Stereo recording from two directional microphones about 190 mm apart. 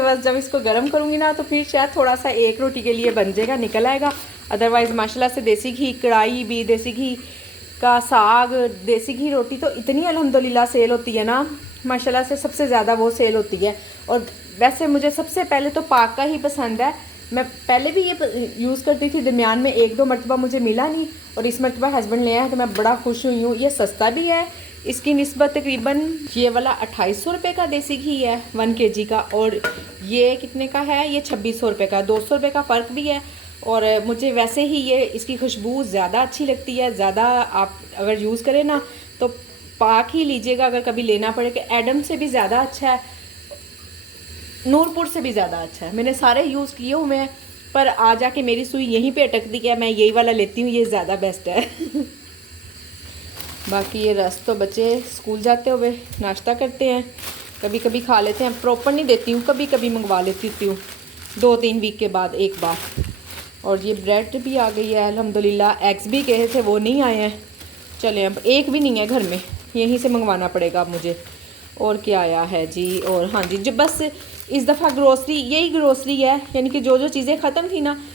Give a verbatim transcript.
बस जब इसको गर्म करूँगी ना तो फिर शायद थोड़ा सा एक रोटी के लिए बन जाएगा, निकल आएगा। अदरवाइज़ माशाल्लाह से देसी घी कढ़ाई भी, देसी घी का साग, देसी घी रोटी तो इतनी अल्हम्दुलिल्लाह सेल होती है ना, माशाल्लाह से सबसे ज़्यादा वो सेल होती है। और वैसे मुझे सबसे पहले तो पाक का ही पसंद है। मैं पहले भी ये यूज़ करती थी, दरमियान में एक दो मरतबा मुझे मिला नहीं और इस मरतबा हस्बैंड ले आया तो मैं बड़ा खुश हुई हूँ। ये सस्ता भी है, इसकी निस्बत तकरीबन ये वाला अट्ठाईस सौ रुपये का देसी घी है वन के जी का, और ये कितने का है, ये छब्बीस सौ रुपये का, दो सौ रुपये का फ़र्क भी है। और मुझे वैसे ही ये इसकी खुशबू ज़्यादा अच्छी लगती है। ज़्यादा आप अगर यूज़ करें ना तो पाक ही लीजिएगा अगर कभी लेना पड़े, कि एडम से भी ज़्यादा अच्छा है, नूरपुर से भी ज़्यादा अच्छा है। मैंने सारे यूज़ किए हुए हैं पर आ जाके मेरी सुई यहीं पे अटकती है, मैं यही वाला लेती हूँ, ये ज़्यादा बेस्ट है। बाकी ये रस तो बच्चे स्कूल जाते हुए नाश्ता करते हैं, कभी कभी खा लेते हैं, प्रॉपर नहीं देती हूँ, कभी कभी मंगवा लेती हूँ दो तीन वीक के बाद एक बार। और ये ब्रेड भी आ गई है अल्हम्दुलिल्लाह। एग्स भी कहे थे वो नहीं आए हैं, चले अब एक भी नहीं है घर में, यहीं से मंगवाना पड़ेगा अब मुझे। और क्या आया है जी, और हाँ जी, जो बस इस दफ़ा ग्रोसरी, यही ग्रोसरी है, यानी कि जो जो चीज़ें ख़त्म थी ना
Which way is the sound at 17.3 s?
20° left (ahead or behind).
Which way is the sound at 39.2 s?
35° right (ahead or behind).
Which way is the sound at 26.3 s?
30° right (ahead or behind).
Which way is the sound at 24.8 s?
Centre (ahead or behind).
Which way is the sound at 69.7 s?
40° right (ahead or behind).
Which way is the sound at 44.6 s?
35° right (ahead or behind).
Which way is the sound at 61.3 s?
35° right (ahead or behind).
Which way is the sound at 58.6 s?
30° right (ahead or behind).